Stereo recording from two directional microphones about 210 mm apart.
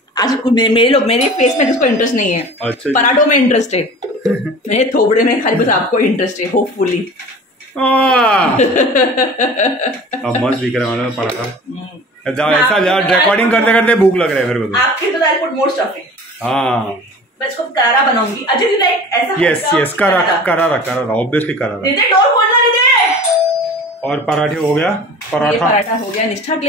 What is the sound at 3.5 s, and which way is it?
Chuckle, 35° left (ahead or behind).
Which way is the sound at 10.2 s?
5° left (ahead or behind).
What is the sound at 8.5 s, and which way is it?
Chuckle, 35° left (ahead or behind).